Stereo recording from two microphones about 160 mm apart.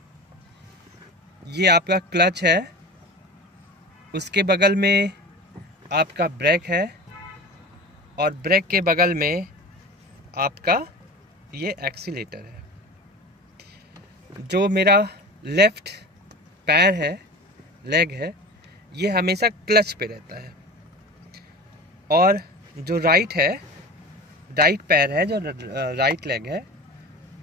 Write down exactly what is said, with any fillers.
ये आपका क्लच है, उसके बगल में आपका ब्रेक है और ब्रेक के बगल में आपका ये एक्सीलेटर है। जो मेरा लेफ्ट पैर है, लेग है, ये हमेशा क्लच पे रहता है और जो राइट है, राइट पैर है, जो राइट लेग है,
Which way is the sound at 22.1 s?
75° right (ahead or behind).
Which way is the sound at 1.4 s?
90° right.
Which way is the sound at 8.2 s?
75° right (ahead or behind).